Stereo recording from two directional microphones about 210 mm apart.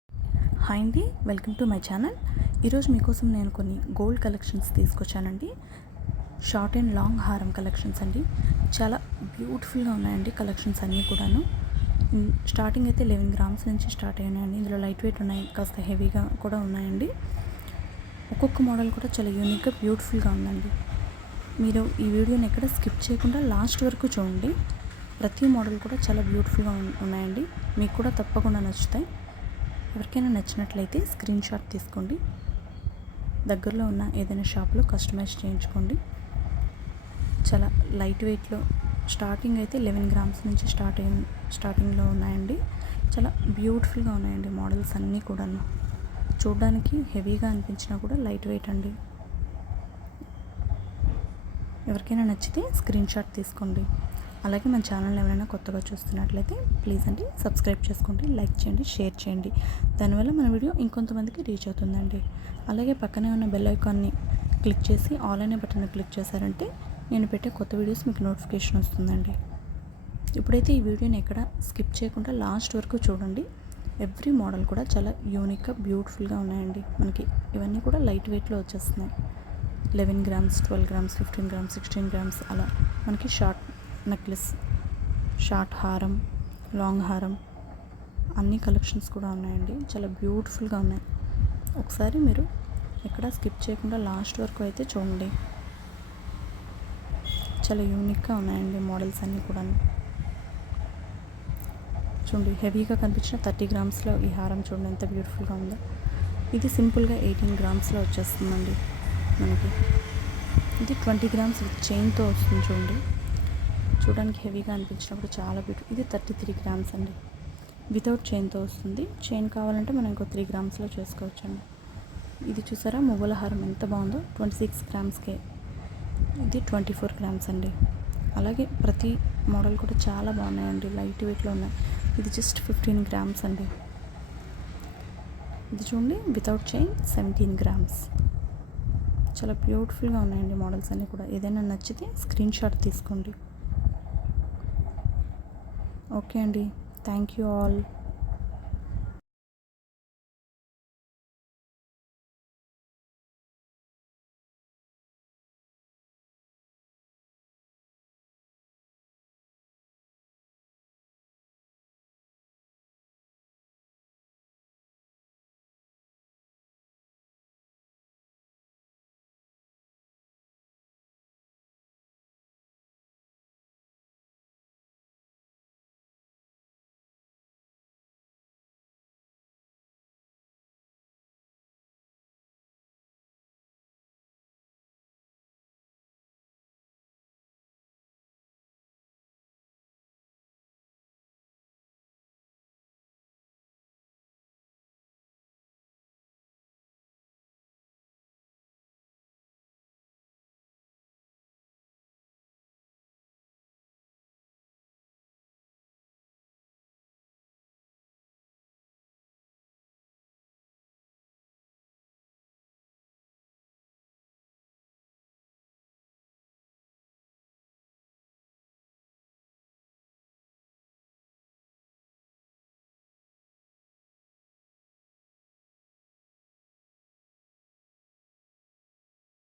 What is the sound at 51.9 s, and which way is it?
A woman's voice, 20° right (ahead or behind).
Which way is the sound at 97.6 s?
25° right (ahead or behind).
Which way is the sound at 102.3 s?
20° right (ahead or behind).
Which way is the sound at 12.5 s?
20° right (ahead or behind).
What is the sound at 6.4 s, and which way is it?
A woman's voice, 20° right (ahead or behind).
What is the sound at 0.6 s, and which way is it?
A woman's voice, 20° right (ahead or behind).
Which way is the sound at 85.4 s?
25° right (ahead or behind).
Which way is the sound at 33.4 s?
20° right (ahead or behind).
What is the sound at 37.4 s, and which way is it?
A woman's voice, 20° right (ahead or behind).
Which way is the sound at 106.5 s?
20° right (ahead or behind).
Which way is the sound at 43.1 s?
20° right (ahead or behind).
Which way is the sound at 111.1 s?
25° right (ahead or behind).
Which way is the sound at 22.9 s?
25° right (ahead or behind).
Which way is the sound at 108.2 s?
20° right (ahead or behind).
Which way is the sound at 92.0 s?
25° right (ahead or behind).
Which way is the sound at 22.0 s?
20° right (ahead or behind).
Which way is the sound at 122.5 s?
20° right (ahead or behind).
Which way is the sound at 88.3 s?
25° right (ahead or behind).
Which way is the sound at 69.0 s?
20° right (ahead or behind).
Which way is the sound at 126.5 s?
20° right (ahead or behind).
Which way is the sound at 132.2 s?
20° right (ahead or behind).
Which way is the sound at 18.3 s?
20° right (ahead or behind).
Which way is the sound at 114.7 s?
20° right (ahead or behind).